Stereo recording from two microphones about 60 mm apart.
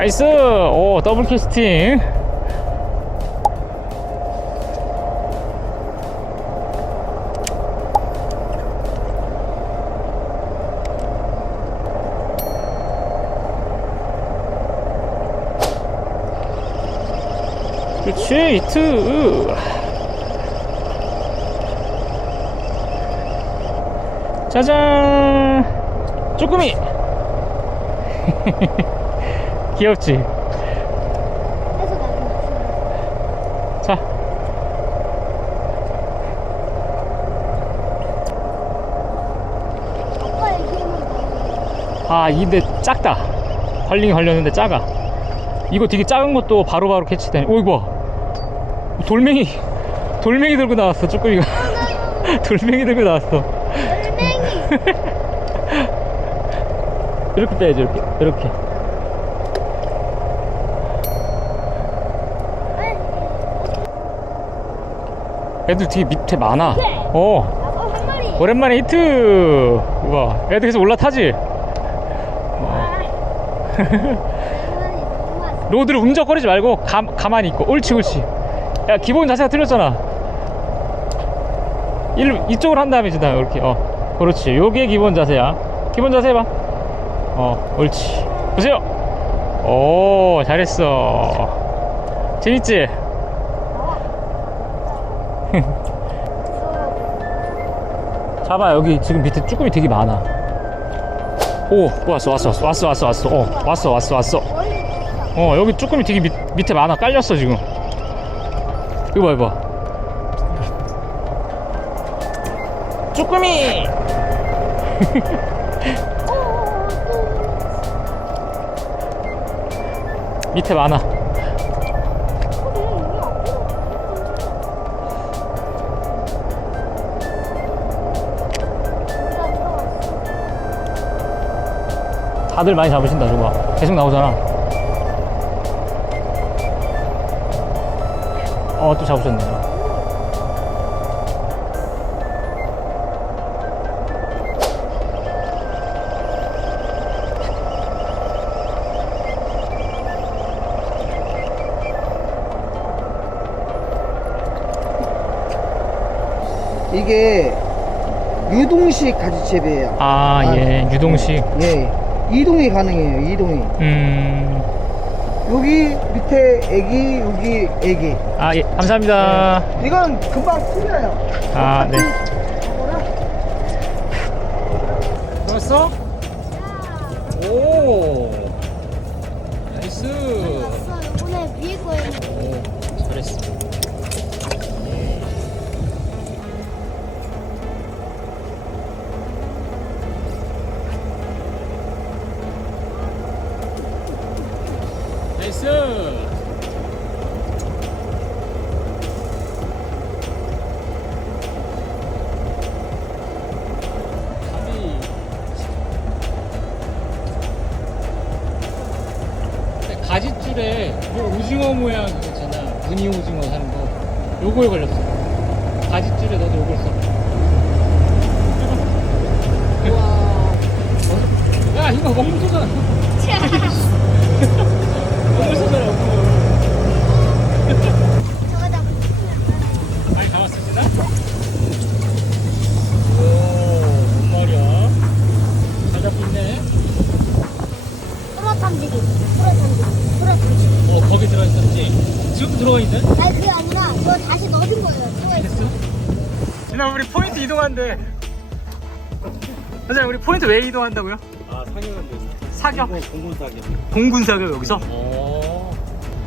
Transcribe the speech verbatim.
나이스. 오, 더블 캐스팅. 그렇지. 히트. 짜잔. 쪼꾸미. 귀엽지? 자. 아, 이데 작다. 걸링이 걸렸는데 작아. 이거 되게 작은 것도 바로바로 캐치되네. 오이구 봐. 돌멩이 돌멩이 들고 나왔어. 쭈꾸미가. 돌멩이 들고 나왔어. 돌멩이. 이렇게 빼야지. 이렇게 이렇게. 애들 되게 밑에 많아. 어. 한 마리. 오랜만에 히트. 우와. 애들 계속 올라타지. 로드를 움적거리지 말고 가, 가만히 있고. 옳지 옳지. 야, 기본 자세가 틀렸잖아. 일, 이쪽으로 한 다음에 지다 이렇게. 어, 그렇지. 요게 기본 자세야. 기본 자세 해봐. 어, 옳지. 보세요. 오, 잘했어. 재밌지? 잡아. 여기 지금 밑에 쭈꾸미 되게 많아. 오, 왔어 왔어 왔어 왔어 왔어 왔어. 어, 왔어 왔어 왔어. 어, 여기 쭈꾸미 되게 밑, 밑에 많아. 깔렸어 지금. 이거 봐, 이거 봐. 쭈꾸미. 밑에 많아. 다들 많이 잡으신다. 저거 계속 나오잖아. 어, 또 잡으셨네. 이게 유동식 가지채비예요. 아, 아, 예, 유동식. 예, 이동이 가능해요. 이동이. 음. 여기 밑에 애기, 여기 애기. 아, 예, 감사합니다. 네. 이건 금방 풀려요. 아, 네. 잡았어? 오, 나이스. 잡았어. 오늘 위에 거예요. 오, 잘했어. 나이스. 감이 가지줄에 뭐 오징어 모양 그거 있잖아. 무늬 오징어 사는 거. 요거에 걸렸어. 가지줄에 너도 요걸 써. 우와. 야, 이거 먹는 거잖아. 먹을 거잖아. 많이 잡았습니다. 오, 뭔 말이야. 잘 잡고 있네. 소라탐지기, 소라탐지기, 소라탐지기. 어, 거기 들어있었지? 지금 들어가 있네? 아니, 그게 아니라 저 다시 넣어준 거예요. 됐어? 진아, 우리 포인트 이동한대. 선생님, 우리 포인트 왜 이동한다고요? 아, 상영한대. 사격? 공군 사격. 공군 사격 여기서? 오.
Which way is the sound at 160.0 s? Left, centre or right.
Centre.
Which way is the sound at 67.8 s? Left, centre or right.
Right.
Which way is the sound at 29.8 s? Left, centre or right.
Centre.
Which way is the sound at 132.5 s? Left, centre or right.
Centre.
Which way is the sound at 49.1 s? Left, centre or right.
Centre.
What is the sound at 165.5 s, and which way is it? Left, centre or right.
Speech, centre.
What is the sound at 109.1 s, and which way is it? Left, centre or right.
Speech, centre.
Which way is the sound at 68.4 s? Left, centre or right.
Centre.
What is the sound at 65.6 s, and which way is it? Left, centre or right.
Speech, centre.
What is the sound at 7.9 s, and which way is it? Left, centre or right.
Frog, centre.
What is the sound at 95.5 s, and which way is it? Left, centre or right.
Speech, centre.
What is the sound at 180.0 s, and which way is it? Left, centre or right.
Vehicle, centre.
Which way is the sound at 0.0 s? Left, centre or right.
Centre.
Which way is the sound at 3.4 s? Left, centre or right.
Centre.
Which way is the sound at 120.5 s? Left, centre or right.
Centre.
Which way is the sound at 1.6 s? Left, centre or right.
Centre.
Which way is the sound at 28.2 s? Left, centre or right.
Centre.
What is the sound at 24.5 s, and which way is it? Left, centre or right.
A woman's voice, centre.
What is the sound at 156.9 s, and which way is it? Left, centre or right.
Speech, centre.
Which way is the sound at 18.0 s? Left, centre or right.
Centre.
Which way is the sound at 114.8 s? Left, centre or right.
Centre.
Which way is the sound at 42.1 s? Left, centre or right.
Centre.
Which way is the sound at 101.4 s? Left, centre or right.
Centre.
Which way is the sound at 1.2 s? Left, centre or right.
Centre.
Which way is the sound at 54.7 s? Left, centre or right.
Centre.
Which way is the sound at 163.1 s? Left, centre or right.
Centre.